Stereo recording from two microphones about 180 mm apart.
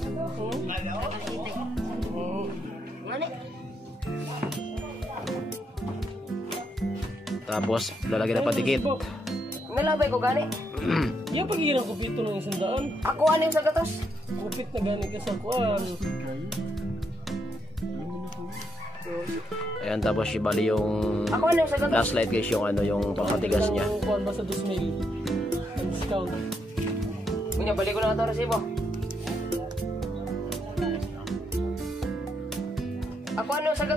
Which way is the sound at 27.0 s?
Centre (ahead or behind).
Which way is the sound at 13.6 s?
15° right (ahead or behind).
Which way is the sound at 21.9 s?
10° left (ahead or behind).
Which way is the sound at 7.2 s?
Centre (ahead or behind).